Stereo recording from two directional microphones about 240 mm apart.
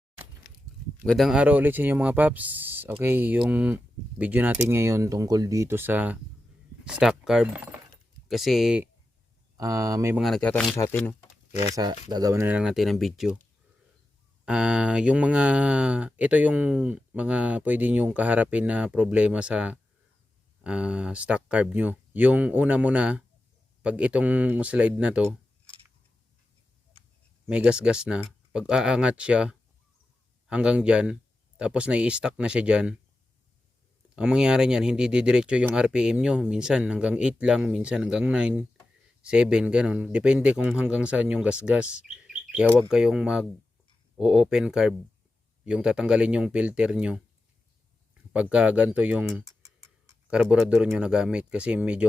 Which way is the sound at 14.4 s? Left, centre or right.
Centre.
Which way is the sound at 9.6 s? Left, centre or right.
Centre.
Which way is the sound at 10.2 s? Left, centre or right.
Centre.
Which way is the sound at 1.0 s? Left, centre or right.
Centre.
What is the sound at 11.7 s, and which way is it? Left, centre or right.
Speech, centre.